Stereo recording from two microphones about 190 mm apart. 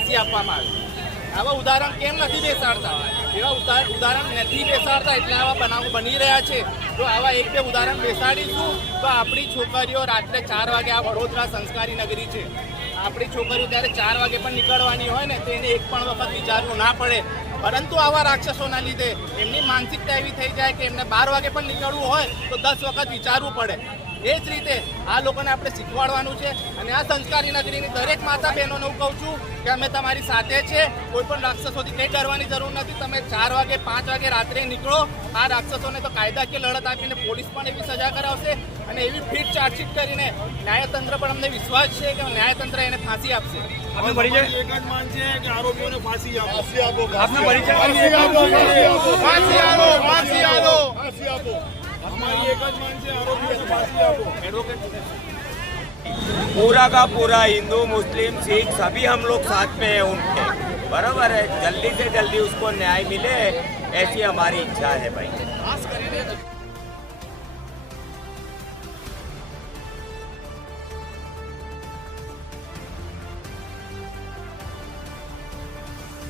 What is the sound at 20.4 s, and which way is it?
Speech, centre (ahead or behind).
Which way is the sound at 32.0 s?
25° left (ahead or behind).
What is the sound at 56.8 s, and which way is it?
Speech, centre (ahead or behind).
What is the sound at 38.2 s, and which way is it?
Vehicle, 25° left (ahead or behind).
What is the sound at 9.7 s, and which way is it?
Speech, 25° left (ahead or behind).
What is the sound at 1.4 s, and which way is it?
Speech, 30° left (ahead or behind).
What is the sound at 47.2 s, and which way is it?
A man's voice, 40° left (ahead or behind).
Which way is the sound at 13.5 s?
30° left (ahead or behind).